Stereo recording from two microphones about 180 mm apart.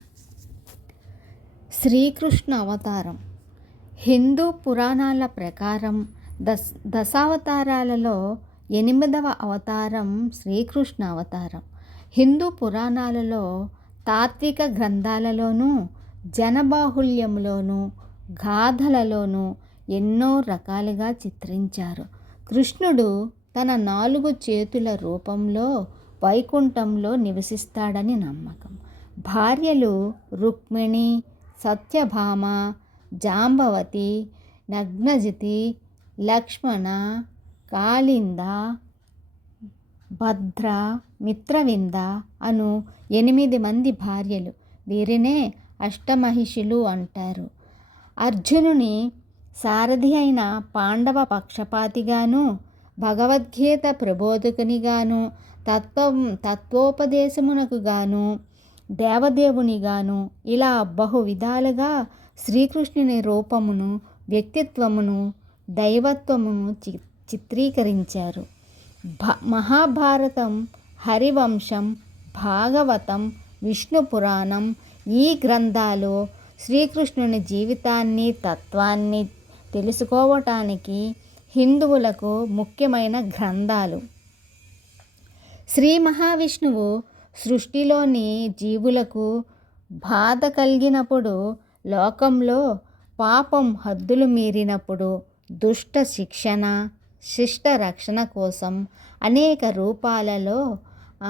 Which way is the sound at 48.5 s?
40° right (ahead or behind).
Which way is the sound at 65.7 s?
40° right (ahead or behind).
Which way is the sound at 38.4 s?
35° right (ahead or behind).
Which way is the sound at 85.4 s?
40° right (ahead or behind).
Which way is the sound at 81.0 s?
35° right (ahead or behind).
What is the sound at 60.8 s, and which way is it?
A woman's voice, 35° right (ahead or behind).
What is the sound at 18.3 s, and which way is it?
Speech, 10° right (ahead or behind).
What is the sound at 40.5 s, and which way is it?
A woman's voice, 35° right (ahead or behind).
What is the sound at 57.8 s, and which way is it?
A woman's voice, 40° right (ahead or behind).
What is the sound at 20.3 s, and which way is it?
A woman's voice, 10° right (ahead or behind).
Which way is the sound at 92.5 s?
35° right (ahead or behind).